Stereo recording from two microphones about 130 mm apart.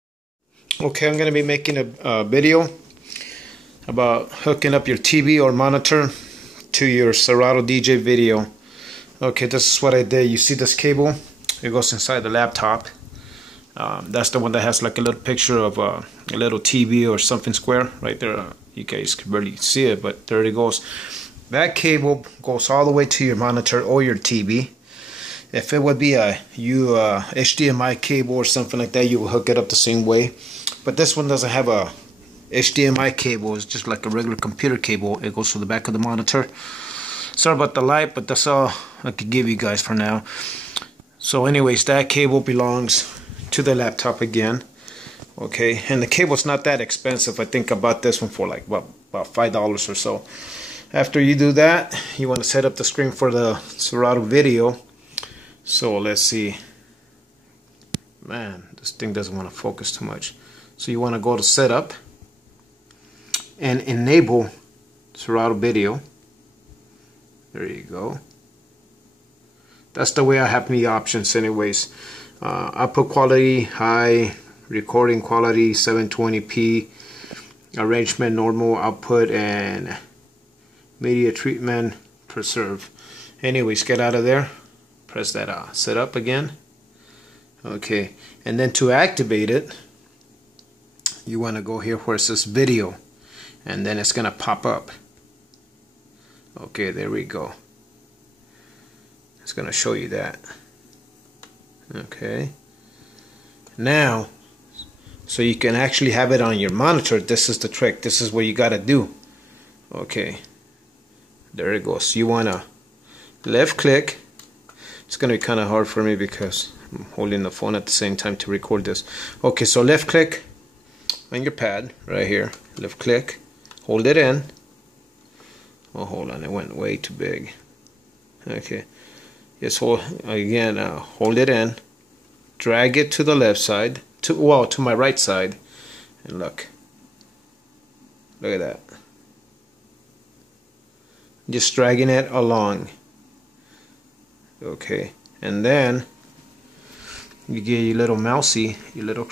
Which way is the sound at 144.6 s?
5° right (ahead or behind).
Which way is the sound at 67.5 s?
Centre (ahead or behind).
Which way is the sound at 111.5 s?
5° right (ahead or behind).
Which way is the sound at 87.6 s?
5° right (ahead or behind).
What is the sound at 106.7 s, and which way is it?
Speech, centre (ahead or behind).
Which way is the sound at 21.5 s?
5° right (ahead or behind).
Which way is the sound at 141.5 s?
Centre (ahead or behind).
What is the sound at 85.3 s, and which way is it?
Speech, 5° right (ahead or behind).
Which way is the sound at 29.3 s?
20° right (ahead or behind).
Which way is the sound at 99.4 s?
Centre (ahead or behind).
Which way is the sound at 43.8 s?
10° left (ahead or behind).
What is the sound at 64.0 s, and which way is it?
Speech, centre (ahead or behind).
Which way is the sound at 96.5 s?
5° right (ahead or behind).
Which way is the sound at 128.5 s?
10° right (ahead or behind).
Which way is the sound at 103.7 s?
Centre (ahead or behind).